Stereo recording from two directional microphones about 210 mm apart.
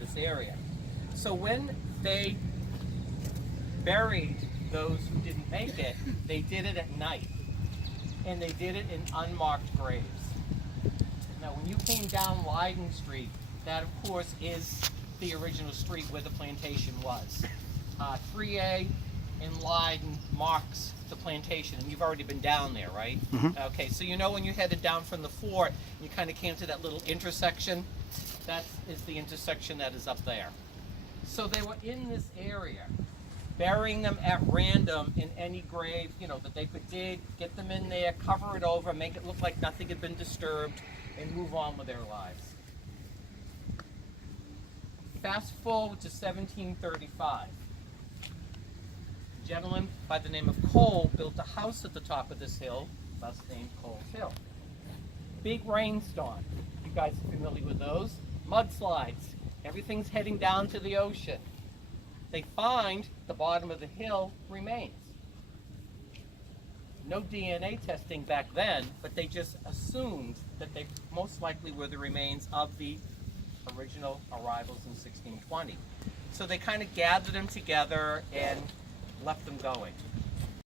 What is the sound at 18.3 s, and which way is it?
Speech, 5° right (ahead or behind).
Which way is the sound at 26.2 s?
5° right (ahead or behind).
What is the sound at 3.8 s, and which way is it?
Speech, 5° right (ahead or behind).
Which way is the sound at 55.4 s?
Centre (ahead or behind).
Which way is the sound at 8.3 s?
Centre (ahead or behind).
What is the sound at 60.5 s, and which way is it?
Speech, centre (ahead or behind).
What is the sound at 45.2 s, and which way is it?
A woman's voice, centre (ahead or behind).